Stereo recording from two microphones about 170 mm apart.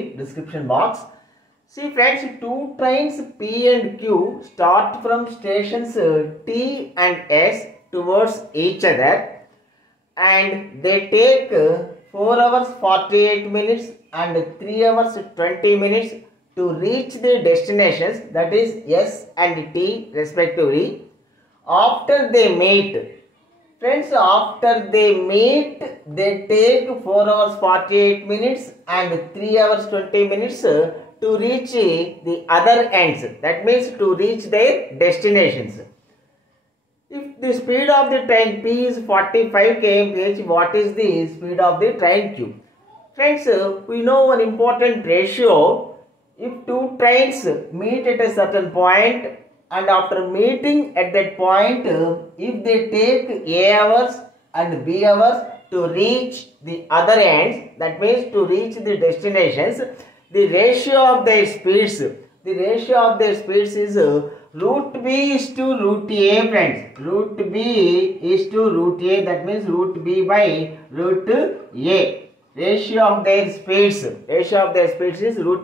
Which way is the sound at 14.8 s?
20° left (ahead or behind).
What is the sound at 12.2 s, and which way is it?
Speech, 10° left (ahead or behind).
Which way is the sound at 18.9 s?
20° left (ahead or behind).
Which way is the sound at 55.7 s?
10° left (ahead or behind).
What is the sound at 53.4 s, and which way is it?
Speech, 10° left (ahead or behind).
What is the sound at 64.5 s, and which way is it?
Speech, 5° left (ahead or behind).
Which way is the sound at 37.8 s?
15° left (ahead or behind).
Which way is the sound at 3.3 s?
20° left (ahead or behind).